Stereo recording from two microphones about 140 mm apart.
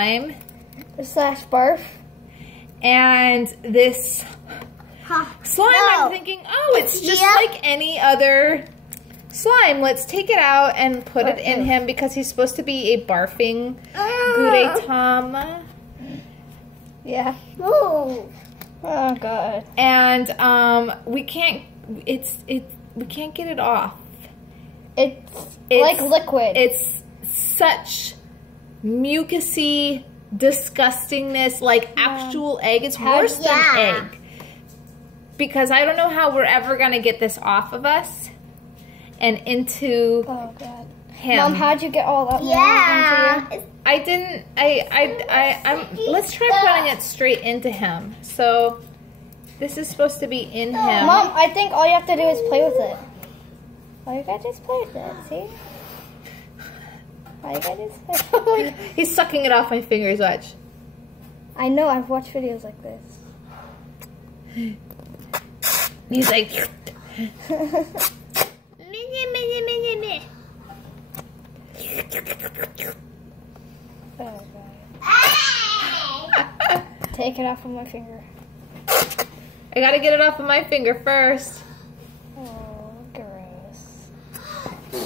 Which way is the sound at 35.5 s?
35° right (ahead or behind).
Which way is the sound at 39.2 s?
45° right (ahead or behind).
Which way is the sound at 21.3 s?
50° right (ahead or behind).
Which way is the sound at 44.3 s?
45° right (ahead or behind).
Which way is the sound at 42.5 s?
10° left (ahead or behind).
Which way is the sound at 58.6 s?
35° right (ahead or behind).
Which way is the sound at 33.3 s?
10° left (ahead or behind).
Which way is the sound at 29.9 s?
35° right (ahead or behind).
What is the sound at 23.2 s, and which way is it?
A woman's voice, 45° right (ahead or behind).